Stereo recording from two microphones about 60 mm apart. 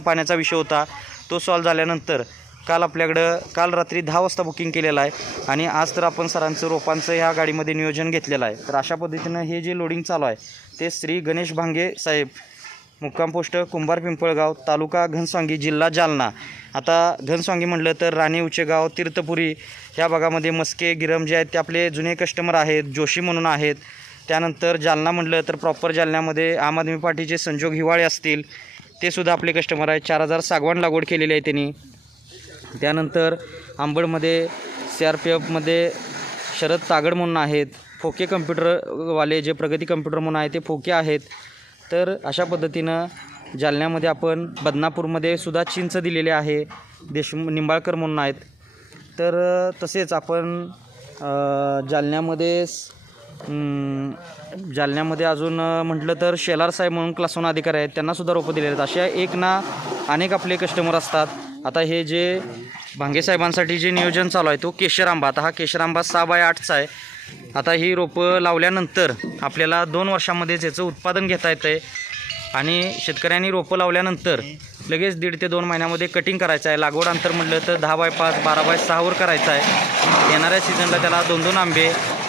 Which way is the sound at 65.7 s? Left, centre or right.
Left.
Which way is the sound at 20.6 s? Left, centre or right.
Left.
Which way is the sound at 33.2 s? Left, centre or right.
Right.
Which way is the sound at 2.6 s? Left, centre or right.
Centre.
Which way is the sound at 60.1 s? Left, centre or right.
Centre.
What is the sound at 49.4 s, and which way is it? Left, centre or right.
Speech, right.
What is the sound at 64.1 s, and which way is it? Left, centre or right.
Speech, left.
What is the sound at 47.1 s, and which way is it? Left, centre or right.
Speech, right.